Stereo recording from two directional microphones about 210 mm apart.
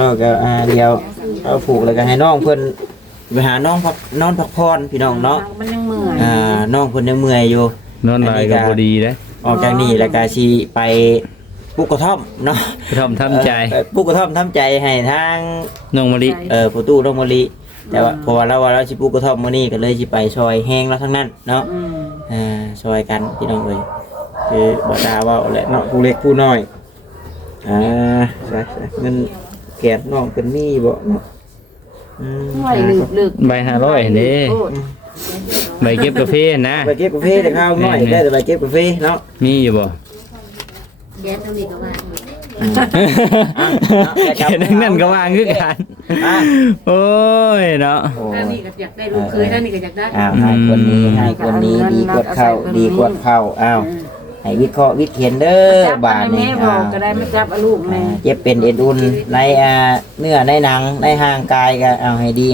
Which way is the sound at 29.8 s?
30° left (ahead or behind).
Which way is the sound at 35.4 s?
50° left (ahead or behind).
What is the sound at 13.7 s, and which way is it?
Speech, 25° left (ahead or behind).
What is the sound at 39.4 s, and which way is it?
Speech, 45° left (ahead or behind).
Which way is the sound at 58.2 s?
20° left (ahead or behind).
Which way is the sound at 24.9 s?
40° left (ahead or behind).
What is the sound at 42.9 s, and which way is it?
Speech, 30° left (ahead or behind).